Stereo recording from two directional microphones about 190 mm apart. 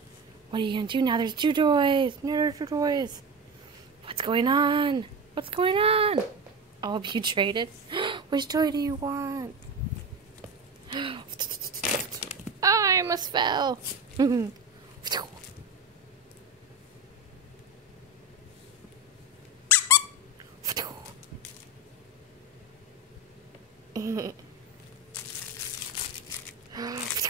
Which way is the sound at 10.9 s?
25° right (ahead or behind).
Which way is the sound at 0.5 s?
25° right (ahead or behind).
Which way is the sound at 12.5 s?
15° right (ahead or behind).